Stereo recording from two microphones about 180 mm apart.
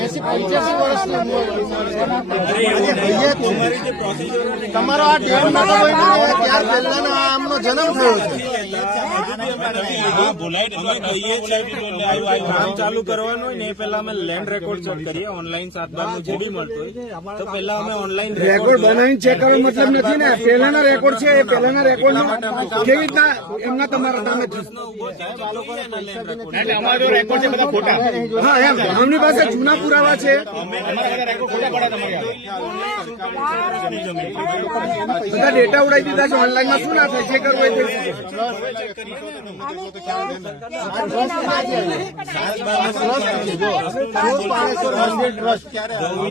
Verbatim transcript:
તમારો આ ડેમ નતો ત્યાર પહેલા આમનો જન્મ થયો છે. કામ ચાલુ કરવાનું હોય ને એ પેલા અમે લેન્ડ રેકોર્ડ ચેક કરીએ. ઓનલાઈન સાત બાર નું જે બી મળતું હોય તો પેલા અમે ઓનલાઈન રેકોર્ડ બનાવીને ચેક કરવાનો મતલબ નથી ને. પહેલાના રેકોર્ડ છે એ પહેલાના રેકોર્ડ કેવી રીતના એમના તમારા નામે અમારો રેકોર્ડ છે બધા ખોટા. હા એમ અમની પાસે જૂના પુરાવા છે. બધા ડેટા ઉડાવી દીધા છે ઓનલાઈનમાં. શું ના થાય? જે કરવું હોય તે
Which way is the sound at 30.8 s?
45° right (ahead or behind).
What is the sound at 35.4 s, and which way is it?
A man's voice, 65° right (ahead or behind).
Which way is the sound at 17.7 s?
30° left (ahead or behind).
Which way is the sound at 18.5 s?
65° right (ahead or behind).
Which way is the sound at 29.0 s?
65° right (ahead or behind).